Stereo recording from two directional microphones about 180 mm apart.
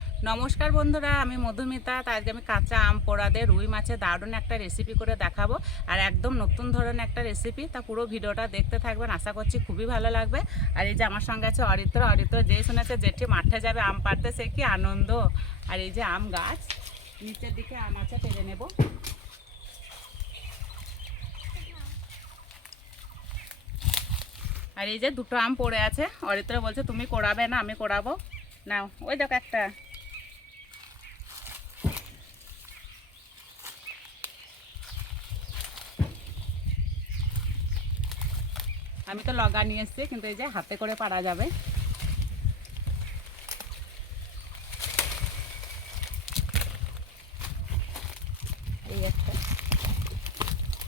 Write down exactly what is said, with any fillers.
নমস্কার বন্ধুরা, আমি মধুমিতা। আজকে আমি কাঁচা আম পোড়া দিয়ে রুই মাছের দারুণ একটা রেসিপি করে দেখাবো, আর একদম নতুন ধরনের একটা রেসিপি। তা পুরো ভিডিওটা দেখতে থাকবেন, আশা করছি খুবই ভালো লাগবে। আর এই যে আমার সঙ্গে আছে অরিত্র। অরিত্র যেই শুনেছে জেঠি মাঠে যাবে আম পাড়তে, সে কি আনন্দ। আর এই যে আম গাছ, নিচের দিকে আম আছে, পেরে নেব। আর এই যে দুটো আম পড়ে আছে, অরিত্র বলছে তুমি কোড়াবে না, আমি কোড়াবো। নাও, ওই দেখো একটা। আমি তো লগা নিয়ে এসছি, কিন্তু এই যে হাতে করে পাড়া যাবে। এই একটা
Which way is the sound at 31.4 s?
10° right (ahead or behind).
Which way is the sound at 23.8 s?
Centre (ahead or behind).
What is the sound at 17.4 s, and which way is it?
Speech, 45° right (ahead or behind).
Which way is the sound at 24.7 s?
Centre (ahead or behind).